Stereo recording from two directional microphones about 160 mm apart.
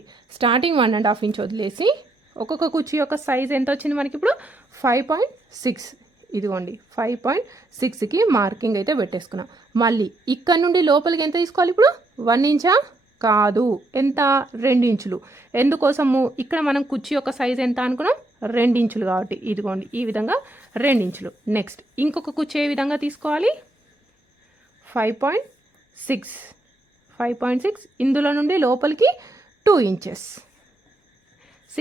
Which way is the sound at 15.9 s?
15° right (ahead or behind).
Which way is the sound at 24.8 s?
10° right (ahead or behind).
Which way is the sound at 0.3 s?
35° right (ahead or behind).